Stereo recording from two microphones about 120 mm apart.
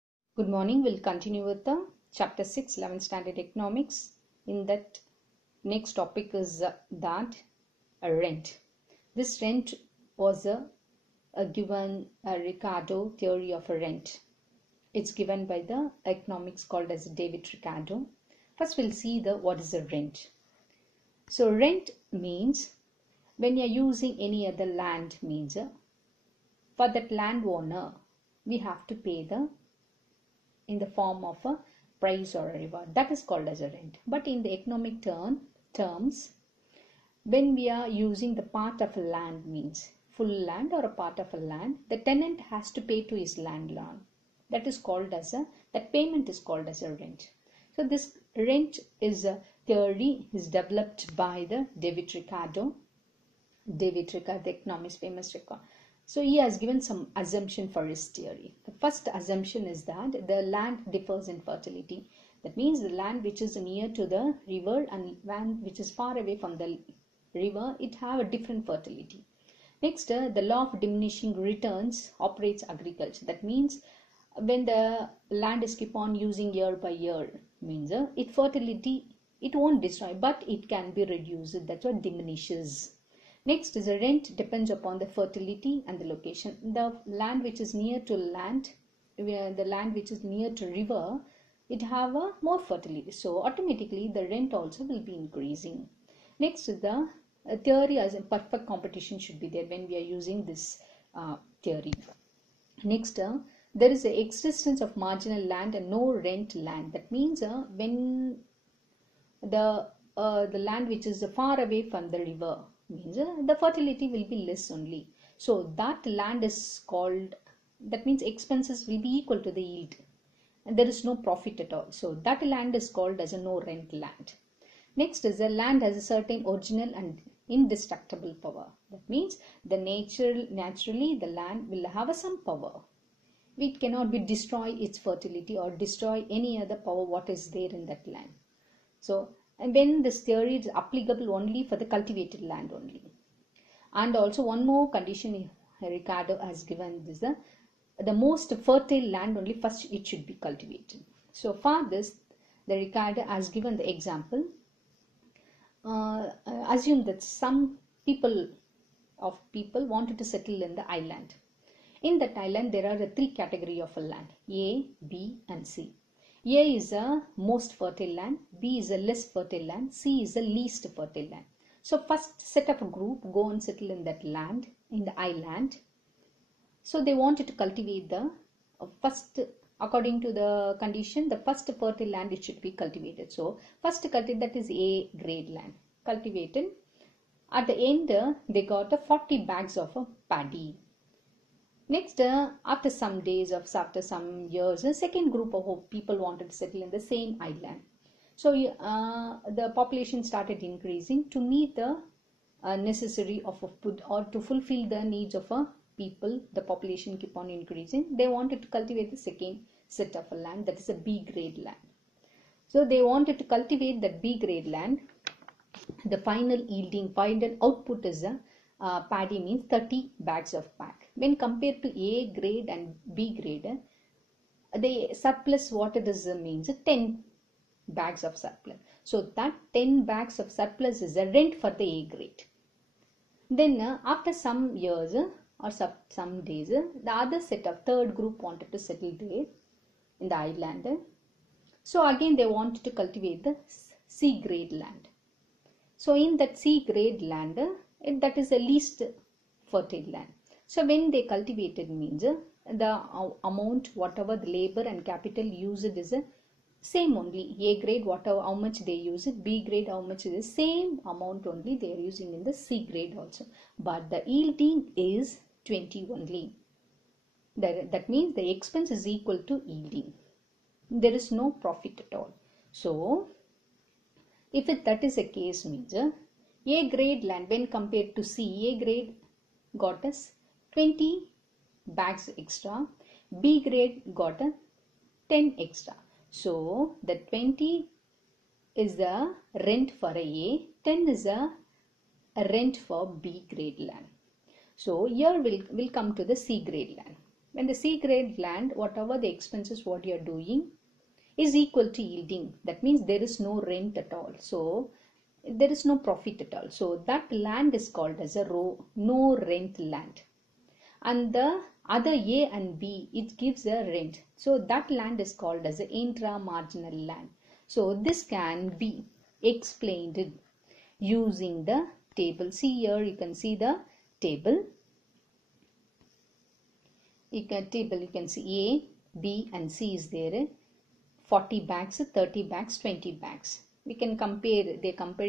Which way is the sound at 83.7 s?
25° right (ahead or behind).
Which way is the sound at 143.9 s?
20° right (ahead or behind).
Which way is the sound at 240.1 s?
25° right (ahead or behind).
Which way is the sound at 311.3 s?
20° right (ahead or behind).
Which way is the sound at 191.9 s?
20° right (ahead or behind).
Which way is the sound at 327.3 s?
10° right (ahead or behind).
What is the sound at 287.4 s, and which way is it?
A child's voice, 20° right (ahead or behind).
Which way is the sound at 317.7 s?
10° right (ahead or behind).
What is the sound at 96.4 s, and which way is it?
A woman's voice, 25° right (ahead or behind).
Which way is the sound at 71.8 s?
30° right (ahead or behind).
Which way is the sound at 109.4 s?
15° right (ahead or behind).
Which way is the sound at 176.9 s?
20° right (ahead or behind).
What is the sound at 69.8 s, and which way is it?
Speech, 30° right (ahead or behind).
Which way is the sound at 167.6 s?
15° right (ahead or behind).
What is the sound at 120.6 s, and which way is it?
A woman's voice, 20° right (ahead or behind).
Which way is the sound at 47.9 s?
15° right (ahead or behind).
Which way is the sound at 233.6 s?
15° right (ahead or behind).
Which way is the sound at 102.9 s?
30° right (ahead or behind).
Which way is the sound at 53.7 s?
25° right (ahead or behind).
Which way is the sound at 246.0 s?
15° right (ahead or behind).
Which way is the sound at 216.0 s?
15° right (ahead or behind).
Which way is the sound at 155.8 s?
20° right (ahead or behind).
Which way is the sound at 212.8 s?
25° right (ahead or behind).